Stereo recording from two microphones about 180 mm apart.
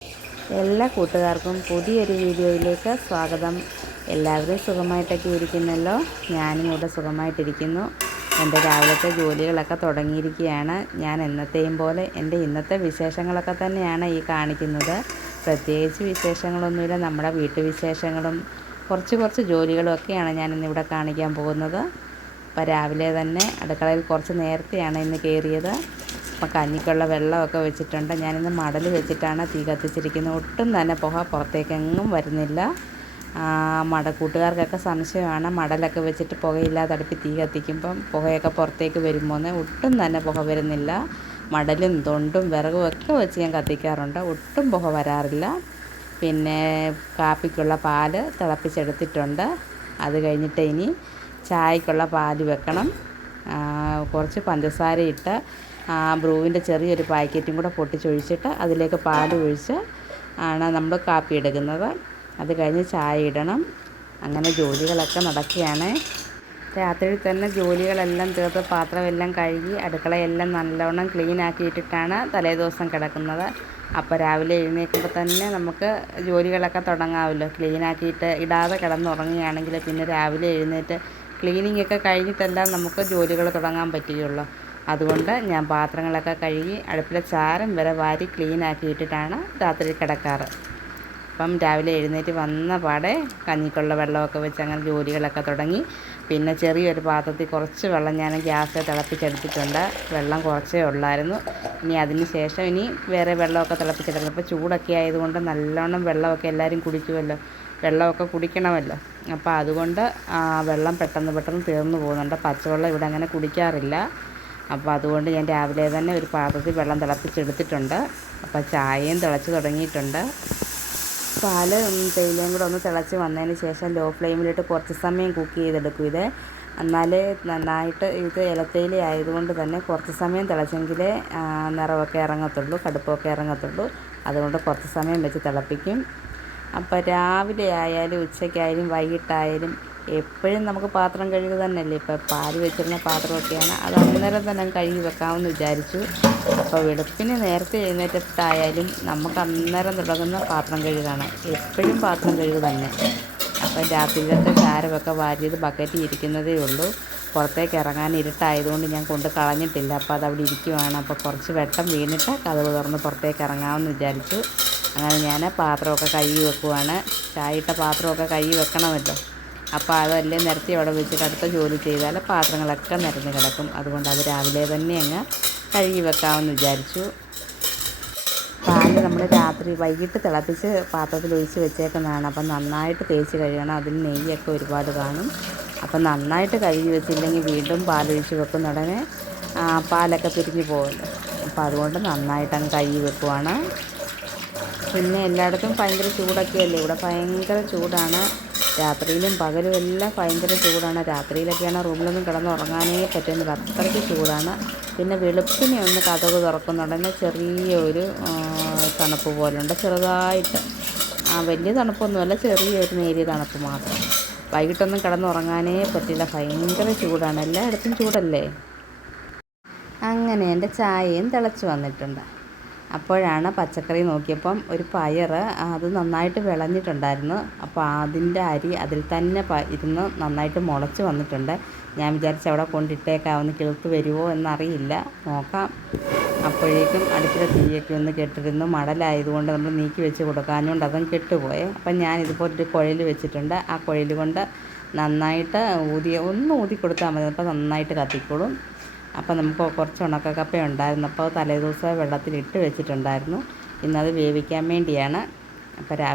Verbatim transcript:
എല്ലാ കൂട്ടുകാർക്കും പുതിയൊരു വീഡിയോയിലേക്ക് സ്വാഗതം. എല്ലാവരും സുഖമായിട്ടൊക്കെ ഇരിക്കുന്നല്ലോ. ഞാനും ഇവിടെ സുഖമായിട്ടിരിക്കുന്നു. എൻ്റെ രാവിലത്തെ ജോലികളൊക്കെ തുടങ്ങിയിരിക്കുകയാണ്. ഞാൻ എന്നത്തെയും പോലെ എൻ്റെ ഇന്നത്തെ വിശേഷങ്ങളൊക്കെ തന്നെയാണ് ഈ കാണിക്കുന്നത്. പ്രത്യേകിച്ച് വിശേഷങ്ങളൊന്നുമില്ല, നമ്മുടെ വീട്ടുവിശേഷങ്ങളും കുറച്ച് കുറച്ച് ജോലികളും ഒക്കെയാണ് ഞാൻ ഇന്നിവിടെ കാണിക്കാൻ പോകുന്നത്. അപ്പോൾ രാവിലെ തന്നെ അടുക്കളയിൽ കുറച്ച് നേരത്തെയാണ് ഇന്ന് കയറിയത്. അപ്പം കഞ്ഞിക്കുള്ള വെള്ളമൊക്കെ വെച്ചിട്ടുണ്ട്. ഞാനിന്ന് മടൽ വെച്ചിട്ടാണ് തീ കത്തിച്ചിരിക്കുന്നത്. ഒട്ടും തന്നെ പുക പുറത്തേക്കെങ്ങും വരുന്നില്ല. മട കൂട്ടുകാർക്കൊക്കെ സംശയമാണ്, മടലൊക്കെ വെച്ചിട്ട് പുകയില്ലാതെ അടുപ്പി തീ കത്തിക്കുമ്പം പുകയൊക്കെ പുറത്തേക്ക് വരുമ്പോന്ന്. ഒട്ടും തന്നെ പുക വരുന്നില്ല. മടലും തൊണ്ടും വിറകും ഒക്കെ വെച്ച് ഞാൻ കത്തിക്കാറുണ്ട്, ഒട്ടും പുക വരാറില്ല. പിന്നെ കാപ്പിക്കുള്ള പാല് തിളപ്പിച്ചെടുത്തിട്ടുണ്ട്. അത് കഴിഞ്ഞിട്ട് ഇനി ചായക്കുള്ള പാല് വെക്കണം. കുറച്ച് പഞ്ചസാര ഇട്ട് ബ്രൂവിൻ്റെ ചെറിയൊരു പാക്കറ്റും കൂടെ പൊട്ടിച്ചൊഴിച്ചിട്ട് അതിലേക്ക് പാൽ ഒഴിച്ച് ആണ് നമ്മൾ കാപ്പി എടുക്കുന്നത്. അത് കഴിഞ്ഞ് ചായ ഇടണം. അങ്ങനെ ജോലികളൊക്കെ നടക്കുകയാണ്. രാത്രിയിൽ തന്നെ ജോലികളെല്ലാം തീർത്ത് പാത്രമെല്ലാം കഴുകി അടുക്കളയെല്ലാം നല്ലവണ്ണം ക്ലീൻ ആക്കിയിട്ടിട്ടാണ് തലേദിവസം കിടക്കുന്നത്. അപ്പോൾ രാവിലെ എഴുന്നേൽക്കുമ്പോൾ തന്നെ നമുക്ക് ജോലികളൊക്കെ തുടങ്ങാമല്ലോ. ക്ലീൻ ആക്കിയിട്ട് ഇടാതെ കിടന്നുറങ്ങുകയാണെങ്കിൽ പിന്നെ രാവിലെ എഴുന്നേറ്റ് ക്ലീനിങ് ഒക്കെ കഴിഞ്ഞിട്ടെല്ലാം നമുക്ക് ജോലികൾ തുടങ്ങാൻ പറ്റുകയുള്ളൂ. അതുകൊണ്ട് ഞാൻ പാത്രങ്ങളൊക്കെ കഴുകി അടുപ്പിലെ ചാരം വരെ വാരി ക്ലീൻ ആക്കിയിട്ടിട്ടാണ് രാത്രി കിടക്കാറ്. അപ്പം രാവിലെ എഴുന്നേറ്റ് വന്ന പാടെ കഞ്ഞിക്കുള്ള വെള്ളമൊക്കെ വെച്ച് അങ്ങനെ ജോലികളൊക്കെ തുടങ്ങി. പിന്നെ ചെറിയൊരു പാത്രത്തിൽ കുറച്ച് വെള്ളം ഞാൻ ഗ്യാസ് തിളപ്പിച്ചെടുത്തിട്ടുണ്ട്. വെള്ളം കുറച്ചേ ഉള്ളായിരുന്നു. ഇനി അതിന് ശേഷം ഇനി വേറെ വെള്ളമൊക്കെ തിളപ്പിച്ചെടുക്കണം. ഇപ്പോൾ ചൂടൊക്കെ ആയതുകൊണ്ട് നല്ലോണം വെള്ളമൊക്കെ എല്ലാവരും കുടിക്കുമല്ലോ, വെള്ളമൊക്കെ കുടിക്കണമല്ലോ. അപ്പോൾ അതുകൊണ്ട് വെള്ളം പെട്ടെന്ന് പെട്ടെന്ന് തീർന്നു പോകുന്നുണ്ട്. പച്ചവെള്ളം ഇവിടെ അങ്ങനെ കുടിക്കാറില്ല. അപ്പോൾ അതുകൊണ്ട് ഞാൻ രാവിലെ തന്നെ ഒരു പാത്രത്തിൽ വെള്ളം തിളപ്പിച്ചെടുത്തിട്ടുണ്ട്. അപ്പോൾ ചായയും തിളച്ച് തുടങ്ങിയിട്ടുണ്ട്. പാല് തേയിലയും കൂടെ ഒന്ന് തിളച്ച് വന്നതിന് ശേഷം ലോ ഫ്ലെയിമിലിട്ട് കുറച്ച് സമയം കുക്ക് ചെയ്തെടുക്കും. ഇത് എന്നാലേ നന്നായിട്ട്, ഇത് ഇലത്തേയില ആയതുകൊണ്ട് തന്നെ കുറച്ച് സമയം തിളച്ചെങ്കിലേ നിറമൊക്കെ ഇറങ്ങത്തുള്ളൂ, കടുപ്പൊക്കെ ഇറങ്ങത്തുള്ളൂ. അതുകൊണ്ട് കുറച്ച് സമയം വെച്ച് തിളപ്പിക്കും. അപ്പോൾ രാവിലെ ആയാലും ഉച്ചയ്ക്കായാലും വൈകിട്ടായാലും എപ്പോഴും നമുക്ക് പാത്രം കഴുകുക തന്നെയല്ലേ. ഇപ്പോൾ പാല് വെച്ചിരുന്ന പാത്രമൊക്കെയാണ്, അത് അന്നേരം തന്നെ കഴുകി വെക്കാമെന്ന് വിചാരിച്ചു. അപ്പോൾ വെളുപ്പിന് നേരത്തെ എഴുന്നേറ്റിട്ടായാലും നമുക്ക് അന്നേരം തുടങ്ങുന്ന പാത്രം കഴുകാണ്. എപ്പോഴും പാത്രം കഴുകുക തന്നെ. അപ്പം രാത്രിയിലത്തെ ചാരമൊക്കെ വാരിയത് ബക്കറ്റിൽ ഇരിക്കുന്നതേ ഉള്ളൂ. പുറത്തേക്ക് ഇറങ്ങാൻ ഇരുട്ടായതുകൊണ്ട് ഞാൻ കൊണ്ട് കളഞ്ഞിട്ടില്ല. അപ്പോൾ അതവിടെ ഇരിക്കുവാണ്. അപ്പോൾ കുറച്ച് വെട്ടം വീണിട്ട് കതവ് തുറന്ന് പുറത്തേക്ക് ഇറങ്ങാമെന്ന് വിചാരിച്ചു. അങ്ങനെ ഞാൻ പാത്രമൊക്കെ കഴുകി വെക്കുവാണ്. ചായയിട്ട പാത്രമൊക്കെ കഴുകി വെക്കണമല്ലോ. അപ്പോൾ അതല്ലേ നിരത്തി അവിടെ വെച്ചിട്ട് അടുത്ത ജോലി ചെയ്താൽ പാത്രങ്ങളൊക്കെ നിരന്ന് കിടക്കും. അതുകൊണ്ട് അത് രാവിലെ തന്നെ അങ്ങ് കഴുകി വെക്കാമെന്ന് വിചാരിച്ചു. പാല് നമ്മൾ രാത്രി വൈകിട്ട് തിളപ്പിച്ച് പാത്രത്തിൽ ഒഴിച്ച് വെച്ചേക്കുന്നതാണ്. അപ്പം നന്നായിട്ട് തേച്ച് കഴുകണം. അതിൽ നെയ്യൊക്കെ ഒരുപാട് കാണും. അപ്പം നന്നായിട്ട് കഴുകി വെച്ചില്ലെങ്കിൽ വീണ്ടും പാലൊഴിച്ച് വെക്കുന്നുടനെ പാലൊക്കെ പിരിഞ്ഞു പോകുമല്ലോ. അപ്പോൾ അതുകൊണ്ട് നന്നായിട്ട് അങ്ങ് കഴുകി വെക്കുവാണ്. പിന്നെ എല്ലായിടത്തും ഭയങ്കര ചൂടൊക്കെയല്ലേ, ഇവിടെ ഭയങ്കര ചൂടാണ്. രാത്രിയിലും പകലും എല്ലാം ഭയങ്കര ചൂടാണ്. രാത്രിയിലൊക്കെയാണ് റൂമിലൊന്നും കിടന്നുറങ്ങാനേ പറ്റുന്നത്, അത്രയ്ക്ക് ചൂടാണ്. പിന്നെ വെളുപ്പിനെ ഒന്ന് കതക് തുറക്കുന്നുടനെ ചെറിയൊരു തണുപ്പ് പോലുണ്ട്, ചെറുതായിട്ട്. ആ വലിയ തണുപ്പൊന്നുമല്ല, ചെറിയൊരു നേരിയ തണുപ്പ് മാത്രം. വൈകിട്ടൊന്നും കിടന്നുറങ്ങാനേ പറ്റില്ല, ഭയങ്കര ചൂടാണ്. എല്ലായിടത്തും ചൂടല്ലേ. അങ്ങനെ എൻ്റെ ചായയും തിളച്ച് വന്നിട്ടുണ്ട്. അപ്പോഴാണ് പച്ചക്കറി നോക്കിയപ്പം ഒരു പയർ, അത് നന്നായിട്ട് വിളഞ്ഞിട്ടുണ്ടായിരുന്നു. അപ്പോൾ അതിൻ്റെ അരി അതിൽ തന്നെ പ ഇരുന്ന് നന്നായിട്ട് മുളച്ച് വന്നിട്ടുണ്ട്. ഞാൻ വിചാരിച്ച് അവിടെ കൊണ്ടിട്ടേക്കാവുന്ന കിളുത്ത് വരുമോ എന്നറിയില്ല, നോക്കാം. അപ്പോഴേക്കും അടുപ്പിലെ തീയൊക്കെ ഒന്ന് കെട്ടിരുന്നു. മടലായതുകൊണ്ട് നമ്മൾ നീക്കി വെച്ച് കൊടുക്കാഞ്ഞുകൊണ്ട് അതും കെട്ടുപോയേ. അപ്പം ഞാൻ ഇതുപോലൊരു കുഴൽ വെച്ചിട്ടുണ്ട്. ആ കുഴൽ കൊണ്ട് നന്നായിട്ട് ഊതി ഒന്ന് ഊതി കൊടുത്താൽ മതി. അപ്പോൾ നന്നായിട്ട് കത്തിക്കോളും. അപ്പോൾ നമുക്ക് കുറച്ച് ഉണക്കക്കപ്പ ഉണ്ടായിരുന്നു. അപ്പോൾ തലേദിവസം വെള്ളത്തിലിട്ട് വെച്ചിട്ടുണ്ടായിരുന്നു. ഇന്നത് വേവിക്കാൻ വേണ്ടിയാണ്. അപ്പോൾ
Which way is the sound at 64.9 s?
10° right (ahead or behind).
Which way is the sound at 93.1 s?
5° right (ahead or behind).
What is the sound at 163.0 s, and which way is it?
Cutlery, centre (ahead or behind).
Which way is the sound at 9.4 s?
10° right (ahead or behind).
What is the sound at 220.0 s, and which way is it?
A woman's voice, 15° right (ahead or behind).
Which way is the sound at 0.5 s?
10° right (ahead or behind).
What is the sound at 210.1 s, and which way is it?
A woman's voice, 5° right (ahead or behind).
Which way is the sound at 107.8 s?
5° right (ahead or behind).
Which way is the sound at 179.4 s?
15° right (ahead or behind).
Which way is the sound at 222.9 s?
15° right (ahead or behind).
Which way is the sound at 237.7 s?
10° right (ahead or behind).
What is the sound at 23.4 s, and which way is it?
Speech, centre (ahead or behind).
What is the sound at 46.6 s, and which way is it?
Speech, centre (ahead or behind).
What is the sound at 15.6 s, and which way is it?
Speech, 5° right (ahead or behind).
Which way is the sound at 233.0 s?
10° right (ahead or behind).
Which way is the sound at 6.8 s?
5° right (ahead or behind).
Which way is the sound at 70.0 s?
10° right (ahead or behind).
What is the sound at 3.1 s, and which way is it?
Speech, 5° right (ahead or behind).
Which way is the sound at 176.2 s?
Centre (ahead or behind).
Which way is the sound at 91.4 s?
5° right (ahead or behind).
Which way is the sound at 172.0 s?
5° left (ahead or behind).